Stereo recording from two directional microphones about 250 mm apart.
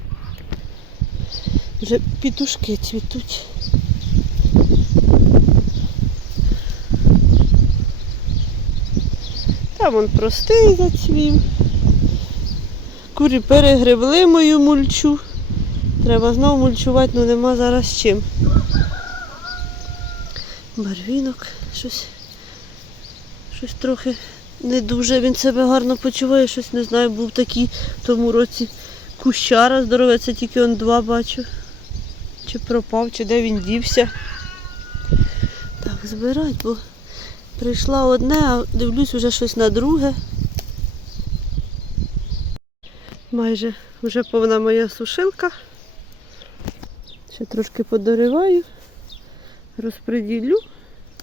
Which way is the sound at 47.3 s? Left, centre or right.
Centre.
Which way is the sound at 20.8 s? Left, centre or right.
Centre.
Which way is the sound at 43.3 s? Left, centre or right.
Centre.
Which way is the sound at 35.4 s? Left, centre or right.
Centre.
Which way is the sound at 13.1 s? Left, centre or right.
Centre.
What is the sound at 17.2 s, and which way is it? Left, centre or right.
Speech, centre.